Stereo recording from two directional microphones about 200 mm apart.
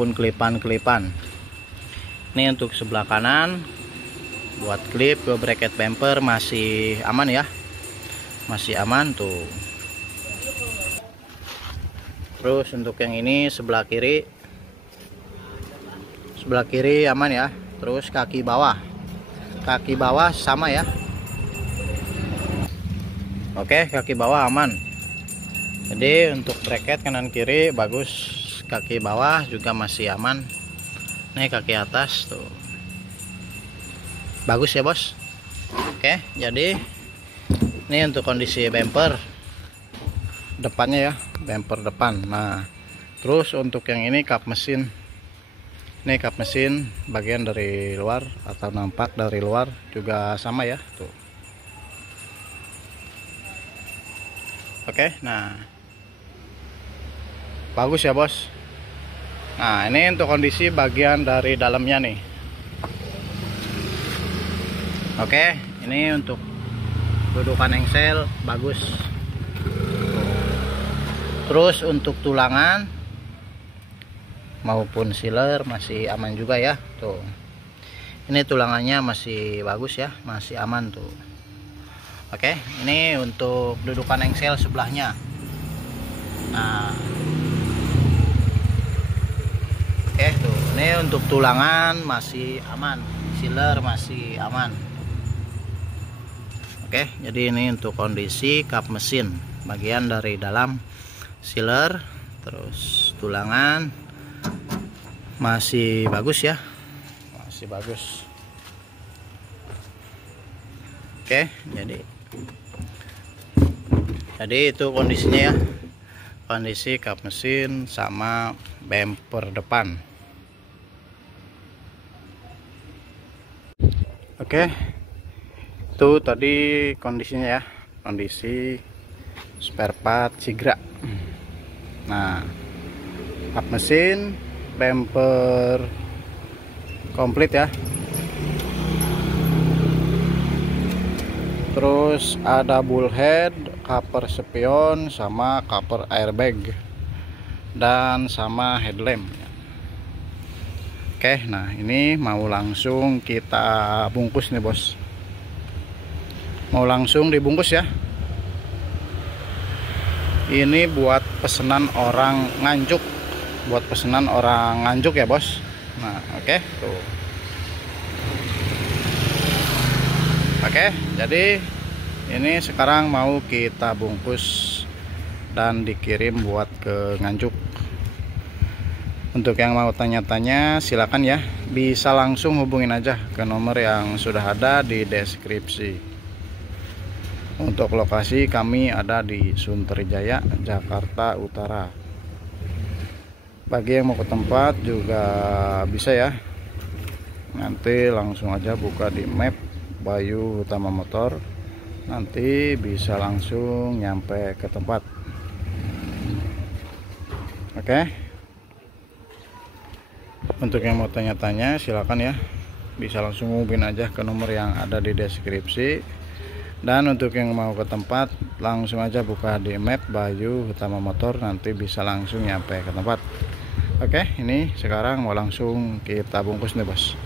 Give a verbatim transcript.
kelipan-kelipan. Ini untuk sebelah kanan buat klip ke bracket bumper masih aman ya, masih aman tuh. Terus untuk yang ini sebelah kiri, sebelah kiri aman ya. Terus kaki bawah, kaki bawah sama ya. Oke, kaki bawah aman. Jadi untuk bracket kanan kiri bagus, kaki bawah juga masih aman. Nih kaki atas tuh bagus ya bos. Oke, jadi ini untuk kondisi bumper depannya ya, bumper depan. Nah terus untuk yang ini kap mesin, ini kap mesin bagian dari luar atau nampak dari luar juga sama ya tuh. Oke, nah bagus ya bos. Nah ini untuk kondisi bagian dari dalamnya nih. Oke, ini untuk dudukan engsel bagus. Terus untuk tulangan maupun sealer masih aman juga ya tuh. Ini tulangannya masih bagus ya, masih aman tuh. Oke, ini untuk dudukan engsel sebelahnya. Nah oke tuh, ini untuk tulangan masih aman, sealer masih aman. Oke, jadi ini untuk kondisi kap mesin bagian dari dalam, sealer, terus tulangan masih bagus ya, masih bagus. Oke, jadi jadi itu kondisinya ya, kondisi kap mesin sama bumper depan. Oke, itu tadi kondisinya ya, kondisi spare part Sigra. Nah kap mesin, bumper komplit ya. Terus ada bullhead, cover spion, sama cover airbag, dan sama headlamp. Oke, nah ini mau langsung kita bungkus nih bos. Mau langsung dibungkus ya. Ini buat pesanan orang Nganjuk, buat pesanan orang Nganjuk ya bos. Nah oke tuh. Oke, jadi ini sekarang mau kita bungkus dan dikirim buat ke Nganjuk. Untuk yang mau tanya-tanya silakan ya, bisa langsung hubungin aja ke nomor yang sudah ada di deskripsi. Untuk lokasi kami ada di Sunterjaya, Jakarta Utara. Bagi yang mau ke tempat juga bisa ya, nanti langsung aja buka di map Bayu Utama Motor, nanti bisa langsung nyampe ke tempat. Oke, untuk yang mau tanya-tanya silakan ya, bisa langsung hubungin aja ke nomor yang ada di deskripsi. Dan untuk yang mau ke tempat langsung aja buka di map Bayu Utama Motor, nanti bisa langsung nyampe ke tempat. Oke, ini sekarang mau langsung kita bungkus nih bos.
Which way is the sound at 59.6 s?
Centre (ahead or behind).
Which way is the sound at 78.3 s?
Centre (ahead or behind).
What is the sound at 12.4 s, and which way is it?
Speech, 10° right (ahead or behind).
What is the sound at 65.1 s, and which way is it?
Speech, 5° left (ahead or behind).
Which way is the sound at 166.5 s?
Centre (ahead or behind).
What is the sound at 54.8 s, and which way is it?
Speech, 15° right (ahead or behind).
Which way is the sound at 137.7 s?
40° left (ahead or behind).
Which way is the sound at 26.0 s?
10° left (ahead or behind).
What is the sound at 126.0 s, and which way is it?
Speech, 5° left (ahead or behind).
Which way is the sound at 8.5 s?
Centre (ahead or behind).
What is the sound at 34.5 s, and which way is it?
Speech, 10° right (ahead or behind).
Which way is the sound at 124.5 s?
5° left (ahead or behind).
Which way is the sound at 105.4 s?
10° left (ahead or behind).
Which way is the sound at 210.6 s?
Centre (ahead or behind).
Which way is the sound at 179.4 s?
5° left (ahead or behind).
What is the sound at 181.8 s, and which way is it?
Speech, 5° left (ahead or behind).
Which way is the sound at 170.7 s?
Centre (ahead or behind).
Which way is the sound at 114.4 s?
Centre (ahead or behind).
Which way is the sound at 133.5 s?
15° left (ahead or behind).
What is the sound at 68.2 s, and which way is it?
Speech, 10° left (ahead or behind).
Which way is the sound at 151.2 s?
10° left (ahead or behind).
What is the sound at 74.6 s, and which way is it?
Speech, centre (ahead or behind).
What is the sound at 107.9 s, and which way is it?
Speech, 10° left (ahead or behind).